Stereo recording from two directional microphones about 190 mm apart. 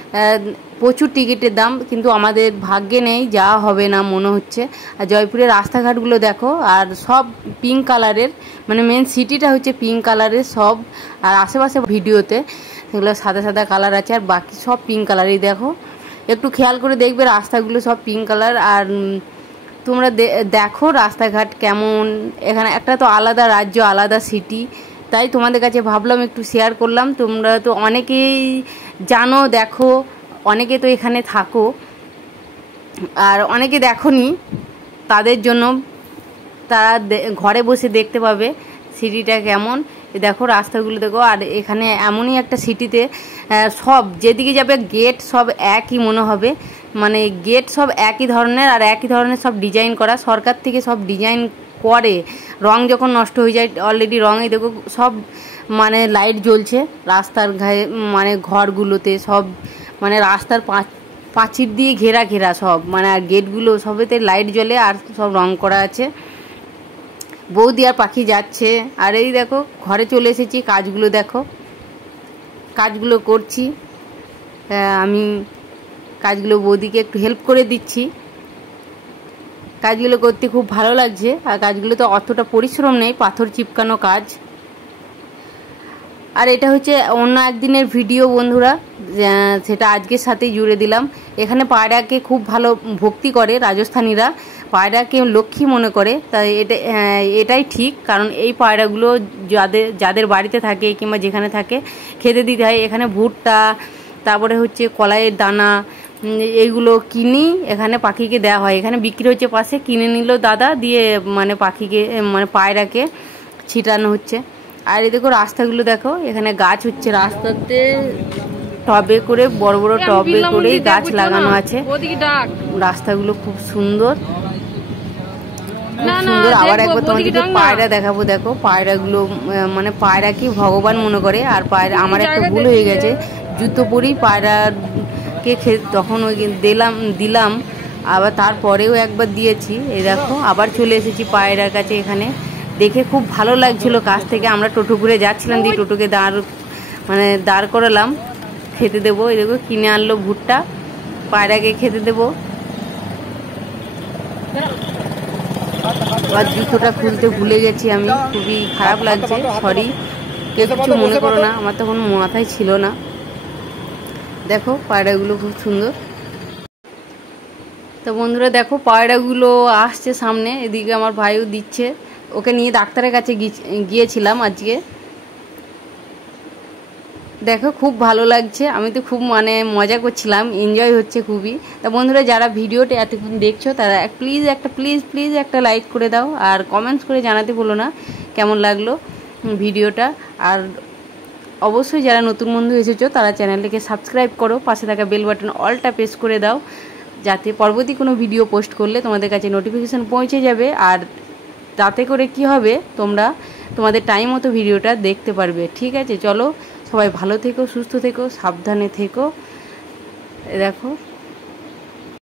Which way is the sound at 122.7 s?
15° right (ahead or behind).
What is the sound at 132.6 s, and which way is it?
Speech, 20° right (ahead or behind).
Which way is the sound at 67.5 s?
15° right (ahead or behind).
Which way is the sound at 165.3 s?
15° right (ahead or behind).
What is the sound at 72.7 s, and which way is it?
A woman's voice, 20° right (ahead or behind).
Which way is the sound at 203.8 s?
15° right (ahead or behind).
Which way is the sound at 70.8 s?
15° right (ahead or behind).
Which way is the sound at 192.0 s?
15° right (ahead or behind).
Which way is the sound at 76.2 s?
20° right (ahead or behind).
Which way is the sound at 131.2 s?
15° right (ahead or behind).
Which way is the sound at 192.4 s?
5° right (ahead or behind).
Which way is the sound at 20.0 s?
15° right (ahead or behind).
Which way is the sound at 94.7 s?
15° right (ahead or behind).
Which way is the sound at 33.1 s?
15° right (ahead or behind).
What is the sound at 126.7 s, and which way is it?
Speech, 20° right (ahead or behind).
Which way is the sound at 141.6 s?
10° right (ahead or behind).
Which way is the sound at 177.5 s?
20° right (ahead or behind).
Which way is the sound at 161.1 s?
20° right (ahead or behind).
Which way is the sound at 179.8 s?
15° right (ahead or behind).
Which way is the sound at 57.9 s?
5° right (ahead or behind).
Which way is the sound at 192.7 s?
25° right (ahead or behind).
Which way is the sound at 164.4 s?
15° right (ahead or behind).